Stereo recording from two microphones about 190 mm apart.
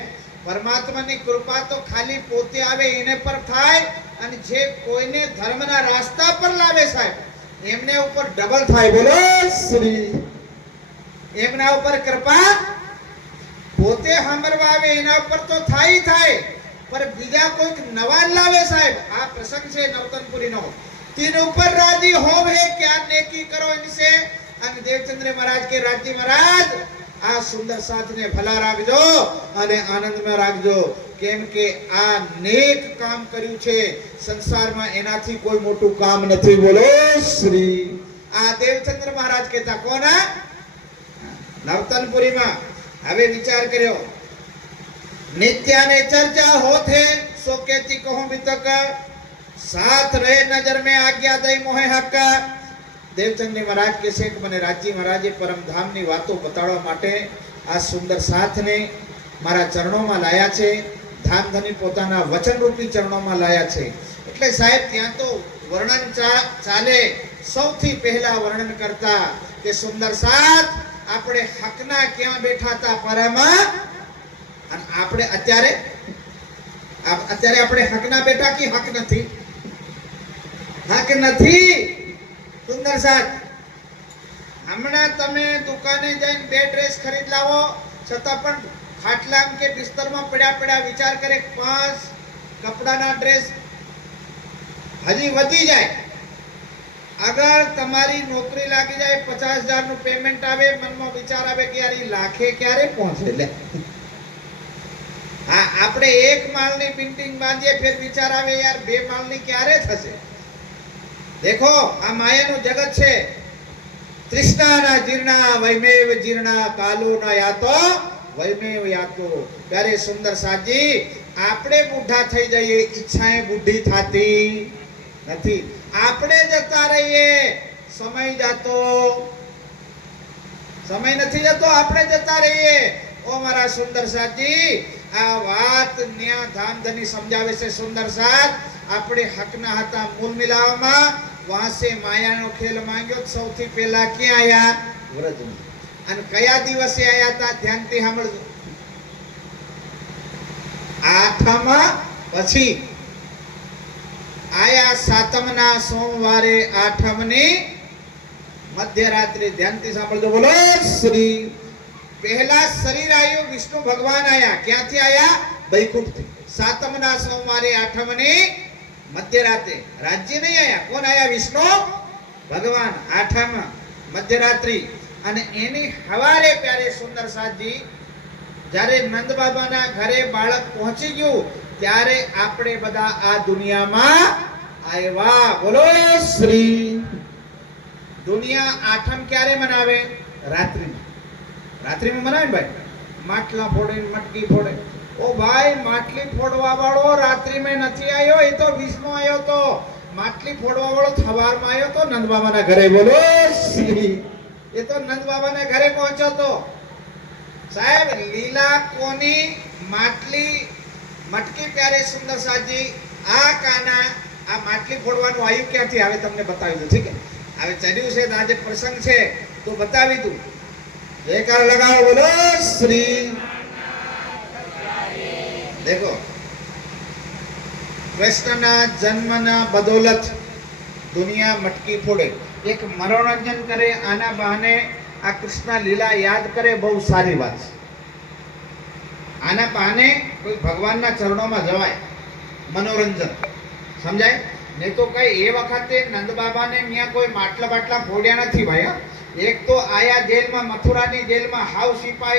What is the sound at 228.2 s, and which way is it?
A man's voice, 65° right (ahead or behind).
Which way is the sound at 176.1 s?
65° right (ahead or behind).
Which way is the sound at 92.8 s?
65° right (ahead or behind).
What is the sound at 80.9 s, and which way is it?
A man's voice, 60° right (ahead or behind).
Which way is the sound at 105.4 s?
60° right (ahead or behind).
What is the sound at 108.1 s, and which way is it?
Speech, 65° right (ahead or behind).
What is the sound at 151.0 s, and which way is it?
A man's voice, 65° right (ahead or behind).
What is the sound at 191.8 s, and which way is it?
A man's voice, 60° right (ahead or behind).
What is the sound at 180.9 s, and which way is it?
A man's voice, 60° right (ahead or behind).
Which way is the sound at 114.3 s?
65° right (ahead or behind).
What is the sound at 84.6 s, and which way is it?
A man's voice, 60° right (ahead or behind).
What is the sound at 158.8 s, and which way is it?
A man's voice, 65° right (ahead or behind).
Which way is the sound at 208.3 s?
65° right (ahead or behind).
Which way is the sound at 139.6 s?
65° right (ahead or behind).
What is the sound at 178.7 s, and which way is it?
A man's voice, 60° right (ahead or behind).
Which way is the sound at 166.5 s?
65° right (ahead or behind).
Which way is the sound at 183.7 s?
60° right (ahead or behind).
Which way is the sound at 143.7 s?
60° right (ahead or behind).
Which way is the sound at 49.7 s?
60° right (ahead or behind).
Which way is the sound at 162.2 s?
65° right (ahead or behind).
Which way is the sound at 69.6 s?
60° right (ahead or behind).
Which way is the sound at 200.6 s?
60° right (ahead or behind).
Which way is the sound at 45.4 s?
65° right (ahead or behind).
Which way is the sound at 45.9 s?
65° right (ahead or behind).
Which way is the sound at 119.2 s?
60° right (ahead or behind).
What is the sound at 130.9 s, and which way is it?
A man's voice, 65° right (ahead or behind).